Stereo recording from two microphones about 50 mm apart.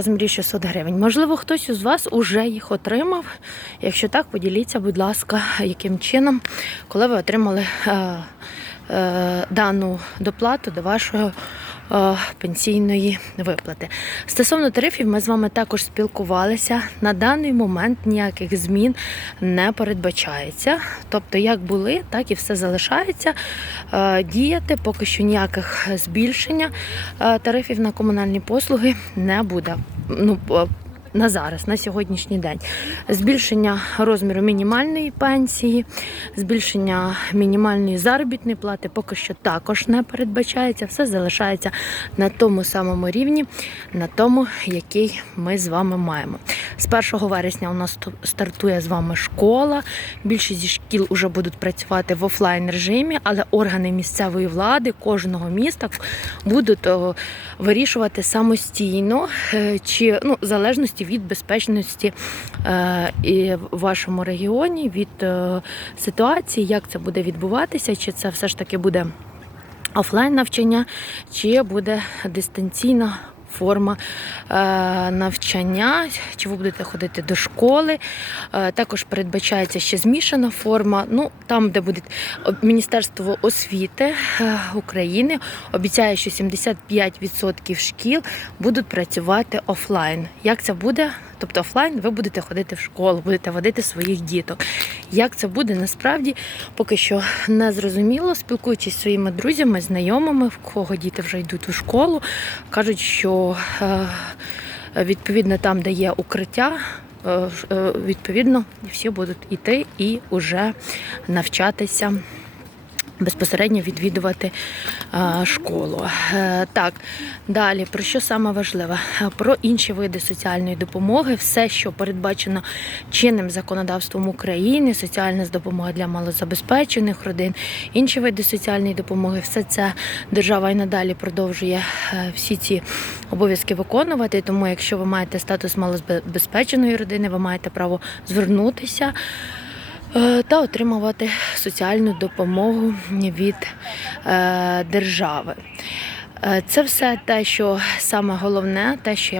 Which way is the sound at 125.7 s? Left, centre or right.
Right.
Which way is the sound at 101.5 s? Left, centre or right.
Right.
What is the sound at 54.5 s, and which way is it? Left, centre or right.
A woman's voice, right.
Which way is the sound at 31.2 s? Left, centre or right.
Right.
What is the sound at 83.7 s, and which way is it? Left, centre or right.
Speech, right.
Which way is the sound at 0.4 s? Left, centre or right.
Right.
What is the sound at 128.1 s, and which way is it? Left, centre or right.
A woman's voice, right.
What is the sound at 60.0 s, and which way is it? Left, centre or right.
Speech, right.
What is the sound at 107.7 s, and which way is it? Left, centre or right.
Speech, right.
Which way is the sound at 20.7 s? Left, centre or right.
Right.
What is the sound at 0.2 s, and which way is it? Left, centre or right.
Speech, right.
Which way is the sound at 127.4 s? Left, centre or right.
Right.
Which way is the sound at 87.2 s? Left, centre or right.
Right.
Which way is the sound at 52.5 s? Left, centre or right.
Right.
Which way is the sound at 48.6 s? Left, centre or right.
Right.